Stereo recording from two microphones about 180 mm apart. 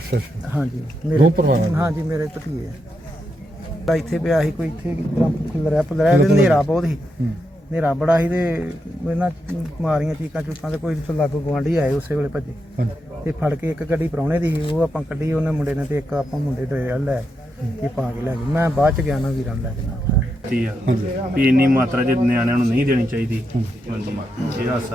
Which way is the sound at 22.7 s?
55° right (ahead or behind).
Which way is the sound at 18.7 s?
5° right (ahead or behind).